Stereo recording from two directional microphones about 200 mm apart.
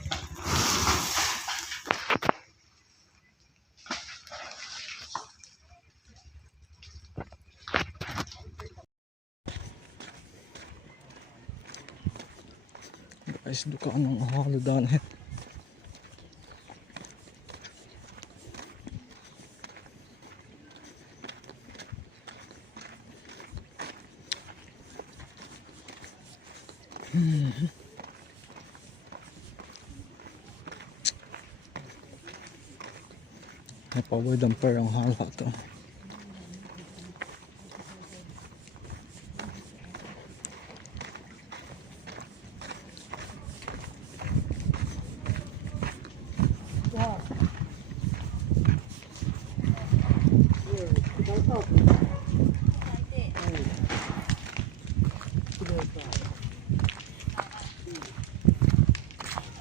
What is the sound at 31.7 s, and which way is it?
Run, 60° right (ahead or behind).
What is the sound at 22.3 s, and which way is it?
Run, 55° right (ahead or behind).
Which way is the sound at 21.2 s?
60° right (ahead or behind).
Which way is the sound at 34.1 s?
55° left (ahead or behind).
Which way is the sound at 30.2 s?
60° right (ahead or behind).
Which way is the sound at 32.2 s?
55° right (ahead or behind).